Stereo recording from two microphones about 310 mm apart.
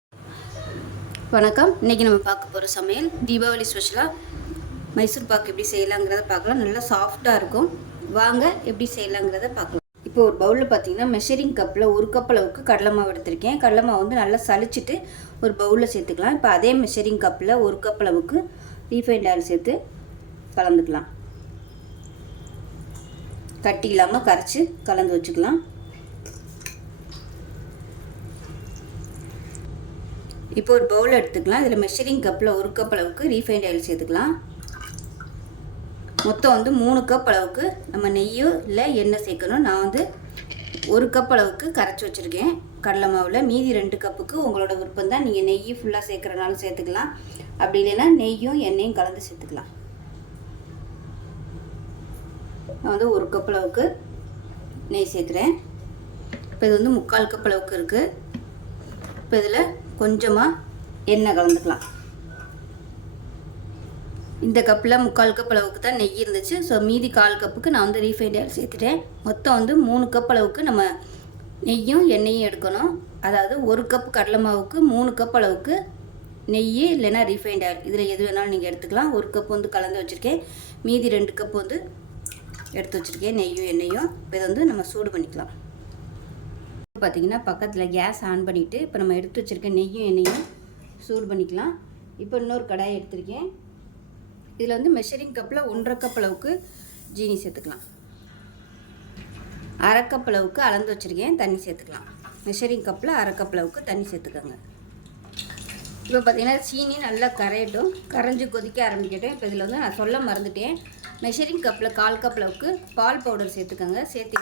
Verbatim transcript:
வணக்கம். இன்றைக்கி நம்ம பார்க்க போகிற சமையல் தீபாவளி ஸ்பெஷலாக மைசூர் பாக்கு எப்படி செய்யலாங்கிறத பார்க்கலாம். நல்லா சாஃப்டாக இருக்கும். வாங்க எப்படி செய்யலாங்கிறத பார்க்கலாம். இப்போ ஒரு பவுலில் பார்த்தீங்கன்னா மெஷரிங் கப்பில் ஒரு கப் அளவுக்கு கடலை மாவு எடுத்திருக்கேன். கடலை மாவு வந்து நல்லா சளிச்சிட்டு ஒரு பவுலில் சேர்த்துக்கலாம். இப்போ அதே மெஷரிங் கப்பில் ஒரு கப் அளவுக்கு ரீஃபைண்ட் ஆயில் சேர்த்து கலந்துக்கலாம். கட்டி இல்லாமல் கரைச்சி கலந்து வச்சுக்கலாம். இப்போ ஒரு பவுல் எடுத்துக்கலாம். இதில் மெஷரிங் கப்பில் ஒரு கப் அளவுக்கு ரீஃபைண்ட் ஆயில் சேர்த்துக்கலாம். மொத்தம் வந்து மூணு கப் அளவுக்கு நம்ம நெய்யோ இல்லை எண்ணெய் சேர்க்கணும். நான் வந்து ஒரு கப் அளவுக்கு கரைச்சி வச்சுருக்கேன் கடலை மாவில். மீதி ரெண்டு கப்புக்கு உங்களோட விருப்பம் தான். நீங்கள் நெய் ஃபுல்லாக சேர்க்குறனாலும் சேர்த்துக்கலாம். அப்படி இல்லைன்னா நெய்யும் எண்ணெயும் கலந்து சேர்த்துக்கலாம். நான் வந்து ஒரு கப் அளவுக்கு நெய் சேர்க்குறேன். இப்போ இது வந்து முக்கால் கப் அளவுக்கு இருக்குது. இப்போ இதில் கொஞ்சமாக எண்ணெய் கலந்துக்கலாம். இந்த கப்பில் முக்கால் கப் அளவுக்கு தான் நெய் இருந்துச்சு. ஸோ மீதி கால் கப்புக்கு நான் வந்து ரீஃபைண்ட் ஆயில் சேர்த்துட்டேன். மொத்தம் வந்து மூணு கப் அளவுக்கு நம்ம நெய்யும் எண்ணெயும் எடுக்கணும். அதாவது ஒரு கப் கடலை மாவுக்கு மூணு கப் அளவுக்கு நெய் இல்லைன்னா ரீஃபைண்ட் ஆயில், இதில் எது வேணாலும் நீங்கள் எடுத்துக்கலாம். ஒரு கப் வந்து கலந்து வச்சுருக்கேன். மீதி ரெண்டு கப் வந்து எடுத்து வச்சுருக்கேன் நெய்யும் எண்ணெயும். இப்போ இதை வந்து நம்ம சூடு பண்ணிக்கலாம். பார்த்திங்கன்னா பக்கத்தில் கேஸ் ஆன் பண்ணிவிட்டு இப்போ நம்ம எடுத்து வச்சுருக்க நெய்யும் எண்ணெயும் சூடு பண்ணிக்கலாம். இப்போ இன்னொரு கடாயை எடுத்துருக்கேன். இதில் வந்து மெஷரிங் கப்பில் ஒன்றரை கப் அளவுக்கு ஜீனி சேர்த்துக்கலாம். அரை கப் அளவுக்கு அளந்து வச்சுருக்கேன் தண்ணி சேர்த்துக்கலாம். மெஷரிங் கப்பில் அரை கப் அளவுக்கு தண்ணி சேர்த்துக்கோங்க. இப்போ பார்த்திங்கன்னா சீனி நல்லா கரையட்டும், கரைஞ்சி கொதிக்க ஆரம்பிக்கட்டும். இப்போ இதில் வந்து நான் சொல்ல மறந்துட்டேன், மெஷரிங் கப்பில் கால் கப் அளவுக்கு பால் பவுடர் சேர்த்துக்கோங்க. சேர்த்து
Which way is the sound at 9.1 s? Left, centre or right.
Right.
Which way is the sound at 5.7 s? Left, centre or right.
Right.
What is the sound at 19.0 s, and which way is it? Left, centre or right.
A woman's voice, right.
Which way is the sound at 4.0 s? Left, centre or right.
Right.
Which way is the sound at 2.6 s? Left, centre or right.
Right.